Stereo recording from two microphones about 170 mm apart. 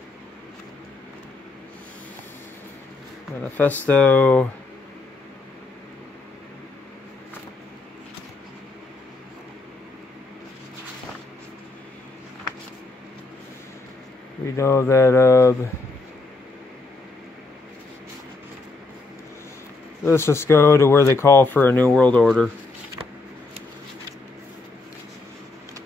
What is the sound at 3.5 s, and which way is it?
Speech, 10° left (ahead or behind).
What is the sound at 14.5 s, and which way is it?
Speech, 15° left (ahead or behind).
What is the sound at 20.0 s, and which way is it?
Speech, 15° left (ahead or behind).